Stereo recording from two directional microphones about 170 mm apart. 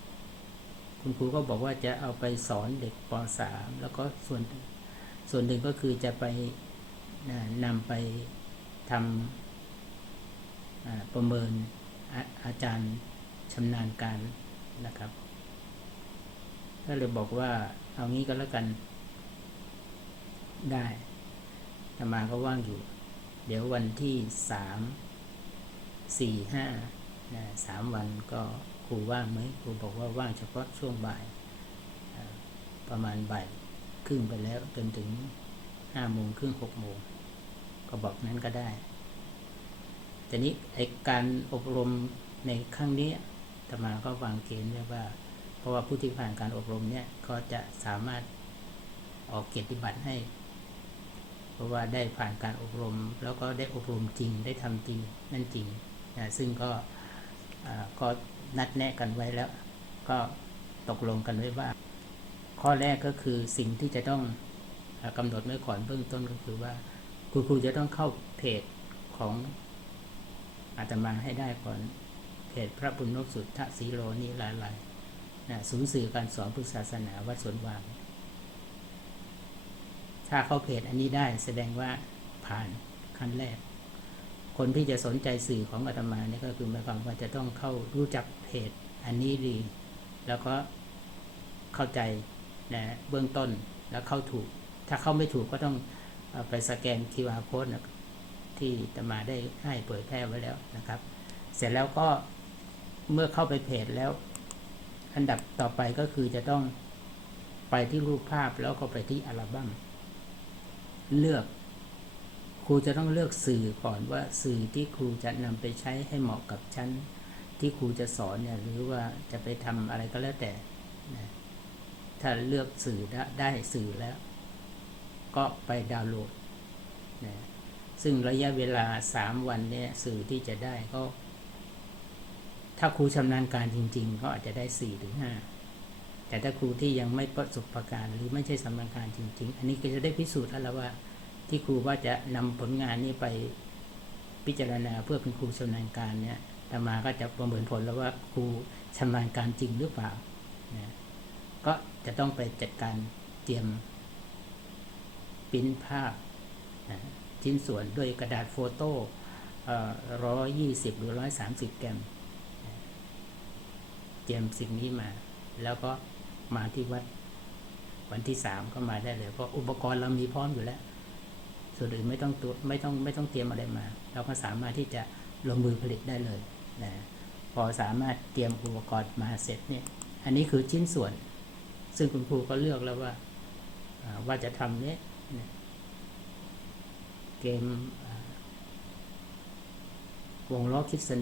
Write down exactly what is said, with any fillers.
คุณครูก็บอกว่าจะเอาไปสอนเด็กป.สาม แล้วก็ส่วนส่วนหนึ่งก็คือจะไปนำไปทำประเมินอาจารย์ชำนาญการนะครับก็เลยบอกว่าเอางี้ก็แล้วกันได้อาตมาก็ว่างอยู่เดี๋ยววันที่สาม สี่ ห้านะสามวันก็ครูว่างไหมครูบอกว่าว่างเฉพาะช่วงบ่ายประมาณบ่ายครึ่งไปแล้วจนถึงห้าโมงครึ่งหกโมงก็บอกนั้นก็ได้แต่นี้ไอ้การอบรมในครั้งนี้อาตมาก็วางเกณฑ์ไว้ว่าเพราะว่าผู้ที่ผ่านการอบรมเนี่ยก็จะสามารถออกเกียรติบัตรให้เพราะว่าได้ผ่านการอบรมแล้วก็ได้อบรมจริงได้ทำจริงนั่นจริงนะซึ่งก็ก็นัดแนะกันไว้แล้วก็ตกลงกันไว้ว่าข้อแรกก็คือสิ่งที่จะต้องกำหนดไว้ก่อนเบื้องต้นก็คือว่าคุณครูจะต้องเข้าเพจของอาตมาให้ได้ก่อนเพจพระบุญนพสุทธสีโลนิราลัยนะศูนย์สื่อการสอนพุทธศาสนาวัดสวนวางถ้าเข้าเพจอันนี้ได้แสดงว่าผ่านขั้นแรกคนที่จะสนใจสื่อของอาตมาเนี่ยก็คือหมายความว่าจะต้องเข้ารู้จักเพจอันนี้ดีแล้วก็เข้าใจนะเบื้องต้นแล้วเข้าถูกถ้าเข้าไม่ถูกก็ต้องไปสแกน คิว อาร์ Code นะที่อาตมาได้ให้เผยแพร่ไว้แล้วนะครับเสร็จแล้วก็เมื่อเข้าไปเพจแล้วอันดับต่อไปก็คือจะต้องไปที่รูปภาพแล้วก็ไปที่อัลบั้มเลือกครูจะต้องเลือกสื่อก่อนว่าสื่อที่ครูจะนำไปใช้ให้เหมาะกับชั้นที่ครูจะสอนเนี่ยหรือว่าจะไปทำอะไรก็แล้วแต่นะถ้าเลือกสื่อได้สื่อแล้วก็ไปดาวน์โหลดนะซึ่งระยะเวลาสามวันเนี่ยสื่อที่จะได้ก็ถ้าครูชำนาญการจริงๆก็อาจจะได้ สี่ถึงห้า แต่ถ้าครูที่ยังไม่ประสบการณ์หรือไม่ใช่ชำนาญการจริงๆอันนี้ก็จะได้พิสูจน์แล้วว่าที่ครูว่าจะนำผลงานนี้ไปพิจารณาเพื่อเป็นครูชำนาญการเนี่ยอาตมาก็จะประเมินผลแล้วว่าครูชำนาญการจริงหรือเปล่านะก็จะต้องไปจัดการเตรียมปริ้นภาพนะชิ้นส่วนด้วยกระดาษโฟโต้เอ่อหนึ่งร้อยยี่สิบหรือหนึ่งร้อยสามสิบแกรมนะเตรียมสิ่งนี้มาแล้วก็มาที่วัดวันที่สามก็มาได้เลยเพราะอุปกรณ์เรามีพร้อมอยู่แล้วส่วนอื่นไม่ต้องตัวไม่ต้องไม่ต้องเตรียมอะไรมาเราก็สามารถที่จะลงมือผลิตได้เลยนะพอสามารถเตรียมอุปกรณ์มาเสร็จเนี่ยอันนี้คือชิ้นส่วนซึ่งคุณครูก็เลือกแล้วว่าว่าจะทำเนี่ยเกมวงล้อคิดส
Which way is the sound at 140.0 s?
10° left (ahead or behind).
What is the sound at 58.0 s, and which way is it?
Speech, 15° left (ahead or behind).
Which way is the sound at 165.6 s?
15° left (ahead or behind).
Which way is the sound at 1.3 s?
15° left (ahead or behind).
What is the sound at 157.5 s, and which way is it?
Speech, 10° left (ahead or behind).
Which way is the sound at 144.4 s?
15° left (ahead or behind).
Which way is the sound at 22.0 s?
10° left (ahead or behind).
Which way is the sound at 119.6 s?
10° left (ahead or behind).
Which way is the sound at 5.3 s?
10° left (ahead or behind).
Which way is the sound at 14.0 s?
10° left (ahead or behind).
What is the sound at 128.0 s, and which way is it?
Speech, 10° left (ahead or behind).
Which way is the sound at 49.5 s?
10° left (ahead or behind).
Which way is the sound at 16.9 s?
10° left (ahead or behind).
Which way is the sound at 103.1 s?
15° left (ahead or behind).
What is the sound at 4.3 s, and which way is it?
Speech, 10° right (ahead or behind).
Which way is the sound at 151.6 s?
10° left (ahead or behind).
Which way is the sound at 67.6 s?
10° left (ahead or behind).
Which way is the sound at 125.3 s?
10° left (ahead or behind).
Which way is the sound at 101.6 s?
15° left (ahead or behind).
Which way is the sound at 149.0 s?
10° left (ahead or behind).